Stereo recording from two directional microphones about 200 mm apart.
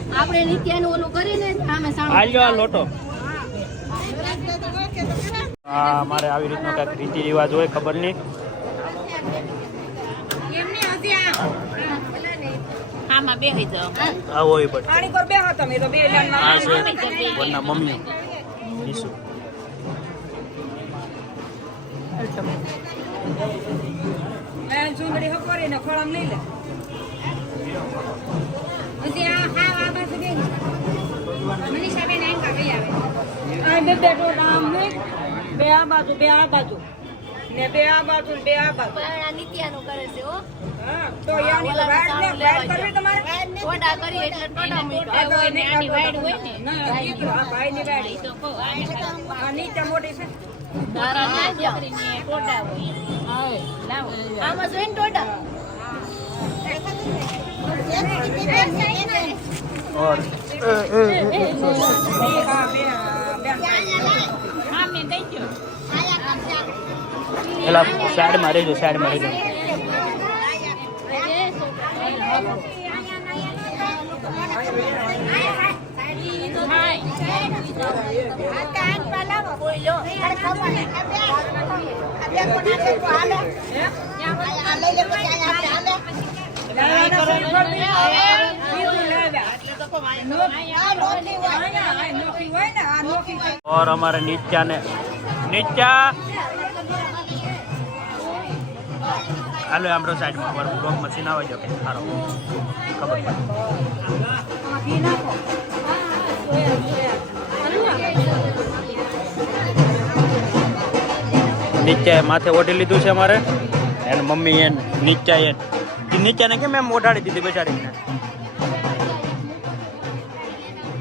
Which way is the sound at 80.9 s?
15° right (ahead or behind).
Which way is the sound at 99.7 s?
Centre (ahead or behind).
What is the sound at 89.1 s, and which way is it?
Chatter, 45° right (ahead or behind).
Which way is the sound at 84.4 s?
20° right (ahead or behind).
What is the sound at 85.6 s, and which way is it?
Vehicle, 20° right (ahead or behind).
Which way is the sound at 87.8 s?
35° right (ahead or behind).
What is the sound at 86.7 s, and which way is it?
Speech, 35° right (ahead or behind).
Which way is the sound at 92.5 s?
40° right (ahead or behind).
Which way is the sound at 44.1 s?
40° right (ahead or behind).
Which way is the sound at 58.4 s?
50° right (ahead or behind).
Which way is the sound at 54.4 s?
10° right (ahead or behind).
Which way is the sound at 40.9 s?
45° right (ahead or behind).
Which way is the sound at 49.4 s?
55° right (ahead or behind).